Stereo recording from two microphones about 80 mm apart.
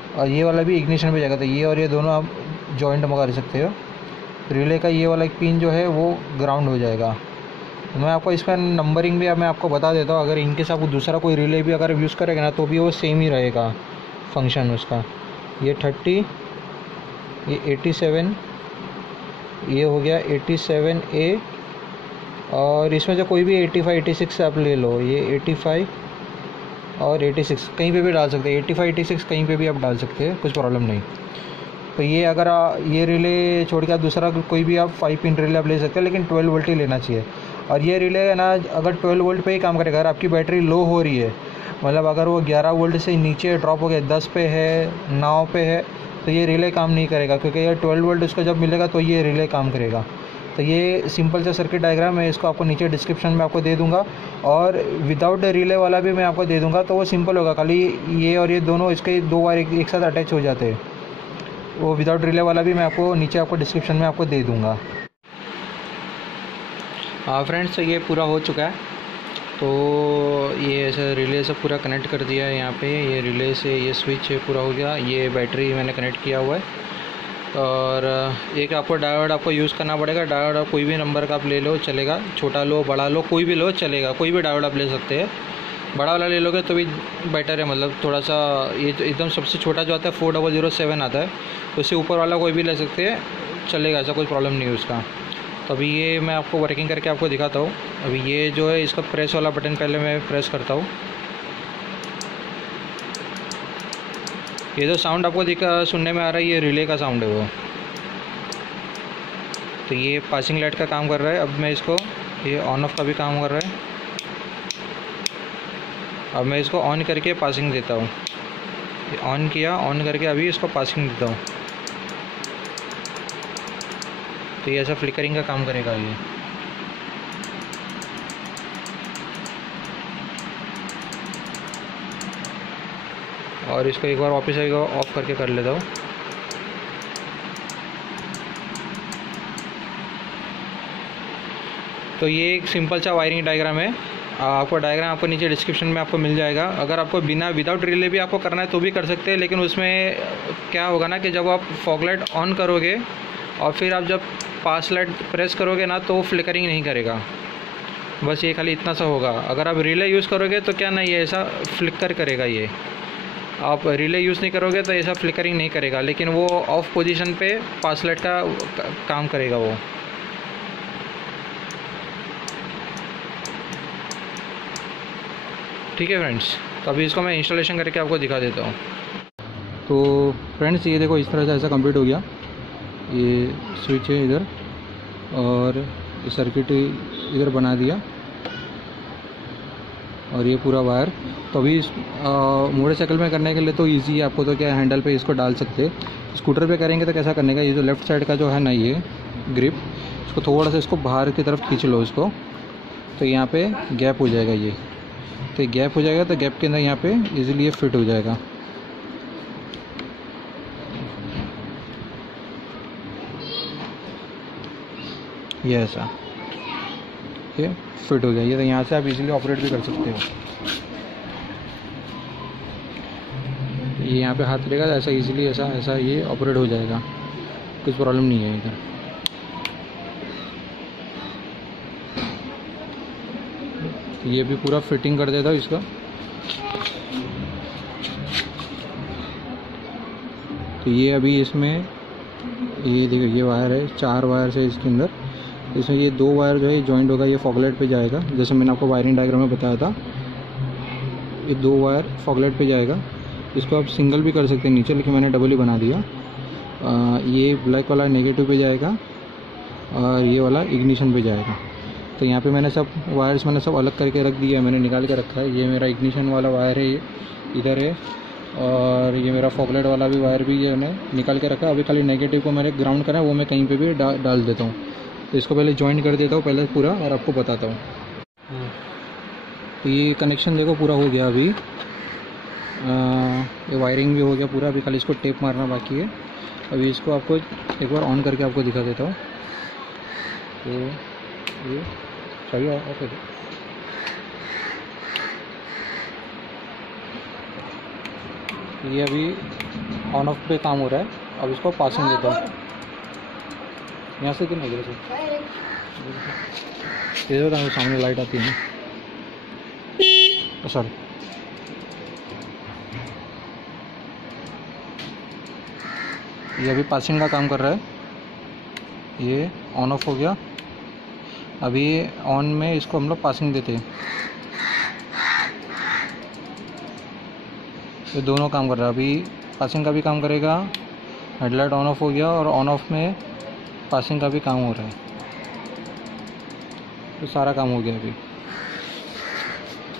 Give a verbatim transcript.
और ये वाला भी इग्निशन पे जाएगा, तो ये और ये दोनों आप जॉइंट में कर सकते हो। रिले का ये वाला एक पिन जो है वो ग्राउंड हो जाएगा। मैं आपको इसका नंबरिंग भी मैं आपको बता देता हूँ, अगर इनकेस आपको दूसरा कोई रिले भी अगर यूज़ करेगा ना तो भी वो सेम ही रहेगा फंक्शन उसका। ये थर्टी, ये एटी सेवन, ये हो गया एटी सेवन ए, और इसमें से कोई भी एटी फाइव एटी सिक्स आप ले लो, ये एटी फाइव और एटी सिक्स कहीं पे भी डाल सकते हैं, एटी फाइव एटी सिक्स कहीं पे भी आप डाल सकते हैं, कुछ प्रॉब्लम नहीं। तो ये अगर आ, ये रिले छोड़ के आप दूसरा कोई भी आप फाइव पिन रिले आप ले सकते हैं, लेकिन ट्वेल्व वोल्ट ही लेना चाहिए। और ये रिले है ना, अगर ट्वेल्व वोल्ट पे ही काम करेगा, अगर आपकी बैटरी लो हो रही है, मतलब अगर वो ग्यारह वोल्ट से नीचे ड्रॉप हो गया, दस पे है, नौ पे है, तो ये रिले काम नहीं करेगा, क्योंकि ये ट्वेल्व वोल्ट उसका जब मिलेगा तो ये रिले काम करेगा। तो ये सिंपल सा सर्किट डायग्राम है, इसको आपको नीचे डिस्क्रिप्शन में आपको दे दूंगा, और विदाउट रिले वाला भी मैं आपको दे दूंगा, तो वो सिंपल होगा। खाली ये और ये दोनों इसके दो बार एक, एक साथ अटैच हो जाते हैं, वो विदाउट रिले वाला भी मैं आपको नीचे आपको डिस्क्रिप्शन में आपको दे दूंगा। हाँ फ्रेंड्स, तो ये पूरा हो चुका है। तो ये ऐसे रिले से पूरा कनेक्ट कर दिया है यहाँ पे, ये रिले से ये स्विच पूरा हो गया, ये बैटरी मैंने कनेक्ट किया हुआ है। और एक आपको डायोड आपको यूज़ करना पड़ेगा। डायोड आप कोई भी नंबर का आप ले लो चलेगा, छोटा लो बड़ा लो कोई भी लो चलेगा, कोई भी डायोड आप ले सकते हैं। बड़ा वाला ले लोगे तो भी बेटर है, मतलब थोड़ा सा ये तो एकदम सबसे छोटा जो आता है फोर डबल ज़ीरो सेवन आता है, उससे ऊपर वाला कोई भी ले सकते हैं, चलेगा, ऐसा कोई प्रॉब्लम नहीं है उसका। तो अभी ये मैं आपको वर्किंग करके आपको दिखाता हूँ। अभी ये जो है इसका प्रेस वाला बटन पहले मैं प्रेस करता हूँ। ये जो साउंड आपको दिखा सुनने में आ रहा है, ये रिले का साउंड है वो। तो ये पासिंग लाइट का काम कर रहा है। अब मैं इसको, ये ऑन ऑफ का भी काम कर रहा है। अब मैं इसको ऑन करके पासिंग देता हूँ। ये ऑन किया, ऑन करके अभी इसको पासिंग देता हूँ, तो ये ऐसा फ्लिकरिंग का काम करेगा ये। और इसको एक बार वापस आएगा ऑफ करके कर लेता हूँ। तो ये एक सिंपल सा वायरिंग डायग्राम है। आपको डायग्राम आपको नीचे डिस्क्रिप्शन में आपको मिल जाएगा। अगर आपको बिना विदाउट रिले भी आपको करना है तो भी कर सकते हैं, लेकिन उसमें क्या होगा ना कि जब आप फॉग लाइट ऑन करोगे और फिर आप जब पास लाइट प्रेस करोगे ना तो वो फ्लिकरिंग नहीं करेगा, बस ये खाली इतना सा होगा। अगर आप रिले यूज़ करोगे तो क्या नहीं है, ऐसा फ्लिकर करेगा ये। आप रिले यूज़ नहीं करोगे तो ऐसा फ्लिकरिंग नहीं करेगा, लेकिन वो ऑफ पोजीशन पे पास लाइट का काम करेगा वो। ठीक है फ्रेंड्स, तो अभी इसको मैं इंस्टॉलेशन करके आपको दिखा देता हूँ। तो फ्रेंड्स ये देखो, इस तरह से ऐसा कंप्लीट हो गया। ये स्विच है इधर, और सर्किट इधर बना दिया। और ये पूरा वायर। तो अभी मोटरसाइकिल में करने के लिए तो इजी है आपको, तो क्या हैंडल पे इसको डाल सकते हैं। स्कूटर पे करेंगे तो कैसा करने का, ये जो लेफ़्ट साइड का जो है ना ये ग्रिप, इसको थोड़ा सा इसको बाहर की तरफ खींच लो इसको, तो यहाँ पे गैप हो जाएगा ये, तो ये गैप हो जाएगा, तो गैप के अंदर यहाँ पे इजीली ये फिट हो जाएगा। ये ऐसा ये फिट हो गया ये, तो यहाँ से आप इजीली ऑपरेट भी कर सकते हो। ये यहाँ पे हाथ लेगा ऐसा इजीली, ऐसा ऐसा ये ऑपरेट हो जाएगा, कुछ प्रॉब्लम नहीं है इधर। ये भी पूरा फिटिंग कर देता हूँ इसका। तो ये अभी इसमें ये देखो ये वायर है, चार वायर है इसके अंदर, इसमें ये दो वायर जो है जॉइंट होगा, ये फॉगलाइट पे जाएगा, जैसे मैंने आपको वायरिंग डायग्राम में बताया था। ये दो वायर फॉगलाइट पे जाएगा, इसको आप सिंगल भी कर सकते हैं नीचे, लेकिन मैंने डबल ही बना दिया। आ, ये ब्लैक वाला नेगेटिव पे जाएगा और ये वाला इग्निशन पे जाएगा। तो यहाँ पे मैंने सब वायर्स मैंने सब अलग करके रख दिया, मैंने निकाल के रखा है। ये मेरा इग्निशन वाला वायर है, ये इधर है, और ये मेरा फॉगलाइट वाला भी वायर भी ये मैंने निकाल के रखा है। अभी खाली नेगेटिव को मैंने ग्राउंड करा है, वो मैं कहीं पे भी डा, डाल देता हूँ। तो इसको पहले जॉइन कर देता हूँ पहले पूरा, और आपको बताता हूँ। तो ये कनेक्शन देखो पूरा हो गया अभी, आ, ये वायरिंग भी हो गया पूरा। अभी खाली इसको टेप मारना बाकी है। अभी इसको आपको एक बार ऑन करके आपको दिखा देता हूँ। तो ये चलिए ऑफ है। ये अभी ऑन ऑफ पे काम हो रहा है। अब इसको पासिंग देता हूँ यहाँ से, क्यों नहीं गिरे ये होता है, सामने लाइट आती है। सॉरी ये अभी पासिंग का काम कर रहा है। ये ऑन ऑफ हो गया। अभी ऑन में इसको हम लोग पासिंग देते हैं। ये दोनों काम कर रहा है। अभी पासिंग का भी काम करेगा, हेडलाइट ऑन ऑफ हो गया, और ऑन ऑफ में पासिंग का भी काम हो रहा है। तो सारा काम हो गया अभी।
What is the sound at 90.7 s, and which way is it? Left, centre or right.
Speech, right.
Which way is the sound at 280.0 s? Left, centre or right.
Right.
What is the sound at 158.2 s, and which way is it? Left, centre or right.
Speech, centre.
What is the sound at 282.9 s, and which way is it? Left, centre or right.
Speech, right.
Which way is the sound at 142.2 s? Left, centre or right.
Centre.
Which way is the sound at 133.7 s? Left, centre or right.
Centre.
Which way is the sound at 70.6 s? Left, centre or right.
Right.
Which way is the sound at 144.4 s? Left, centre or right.
Right.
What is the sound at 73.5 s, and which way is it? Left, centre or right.
Speech, right.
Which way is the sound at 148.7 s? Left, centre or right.
Right.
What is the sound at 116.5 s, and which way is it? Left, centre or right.
Speech, centre.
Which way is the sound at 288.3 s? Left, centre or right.
Right.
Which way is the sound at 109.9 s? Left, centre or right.
Centre.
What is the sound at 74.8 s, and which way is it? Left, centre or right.
Speech, right.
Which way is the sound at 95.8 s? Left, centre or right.
Centre.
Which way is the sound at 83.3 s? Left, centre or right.
Right.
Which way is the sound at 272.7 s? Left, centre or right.
Right.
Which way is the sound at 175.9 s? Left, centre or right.
Centre.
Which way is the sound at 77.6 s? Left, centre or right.
Right.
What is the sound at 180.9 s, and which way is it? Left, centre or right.
Speech, right.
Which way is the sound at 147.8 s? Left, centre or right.
Centre.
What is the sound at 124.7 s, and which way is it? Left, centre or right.
Speech, right.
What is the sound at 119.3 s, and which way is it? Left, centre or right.
Speech, centre.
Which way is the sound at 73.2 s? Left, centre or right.
Right.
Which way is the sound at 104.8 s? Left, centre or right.
Centre.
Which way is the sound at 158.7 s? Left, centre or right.
Centre.